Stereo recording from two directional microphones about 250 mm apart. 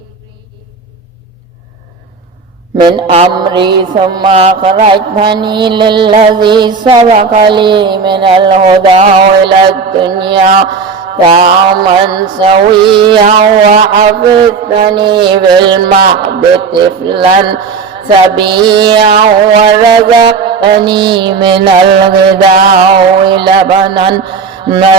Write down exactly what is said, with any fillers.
من أمري ثم أخرجتني للذي سبق لي من الهدى إلى الدنيا طعما سويا وحفظتني بالمهد طفلا سبيا ورزقتني من الغذاء لبنا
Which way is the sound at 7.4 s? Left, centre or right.
Centre.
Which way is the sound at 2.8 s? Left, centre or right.
Right.